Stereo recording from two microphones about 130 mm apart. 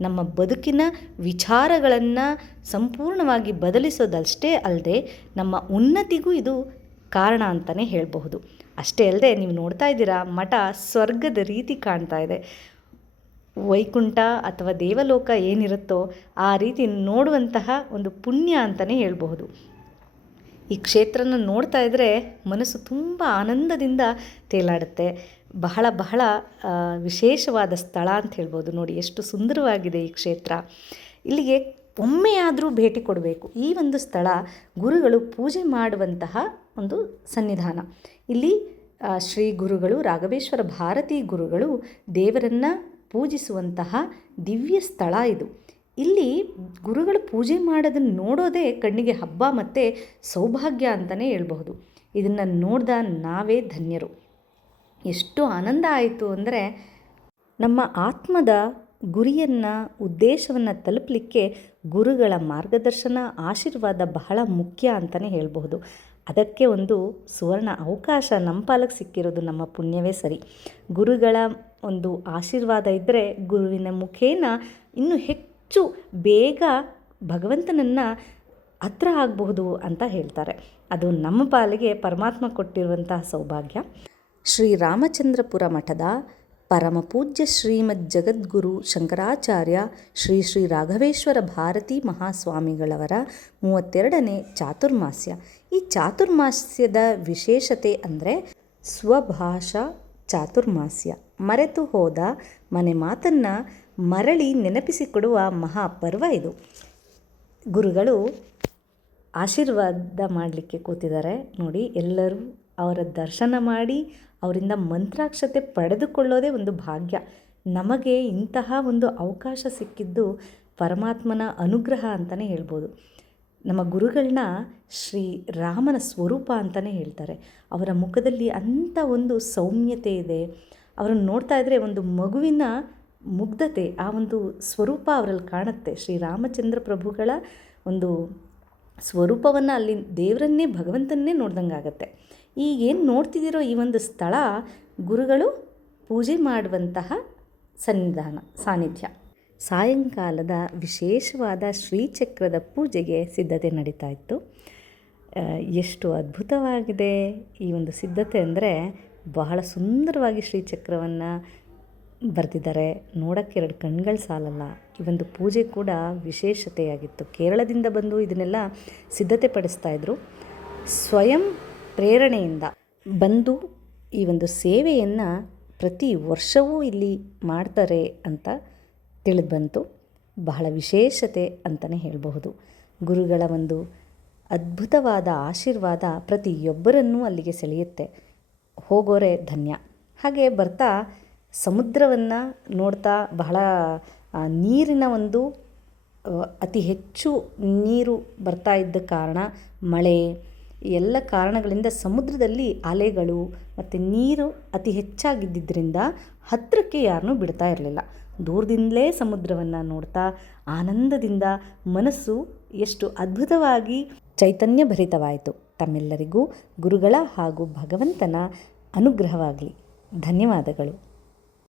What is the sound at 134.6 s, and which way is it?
Speech, 10° left (ahead or behind).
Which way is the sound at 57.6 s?
25° left (ahead or behind).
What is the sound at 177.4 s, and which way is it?
A woman's voice, 30° left (ahead or behind).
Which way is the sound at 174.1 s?
30° left (ahead or behind).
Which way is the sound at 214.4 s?
45° left (ahead or behind).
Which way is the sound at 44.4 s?
10° right (ahead or behind).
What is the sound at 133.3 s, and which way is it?
A woman's voice, centre (ahead or behind).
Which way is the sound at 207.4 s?
25° left (ahead or behind).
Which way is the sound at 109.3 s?
10° left (ahead or behind).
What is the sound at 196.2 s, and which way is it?
A woman's voice, 30° left (ahead or behind).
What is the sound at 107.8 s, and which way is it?
A woman's voice, centre (ahead or behind).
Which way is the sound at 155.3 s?
10° left (ahead or behind).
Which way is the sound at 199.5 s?
30° left (ahead or behind).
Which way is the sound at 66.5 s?
15° left (ahead or behind).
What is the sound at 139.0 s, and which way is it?
A woman's voice, 10° left (ahead or behind).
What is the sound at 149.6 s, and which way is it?
A woman's voice, 25° left (ahead or behind).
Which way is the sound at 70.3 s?
10° left (ahead or behind).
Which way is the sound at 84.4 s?
30° left (ahead or behind).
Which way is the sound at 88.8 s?
30° left (ahead or behind).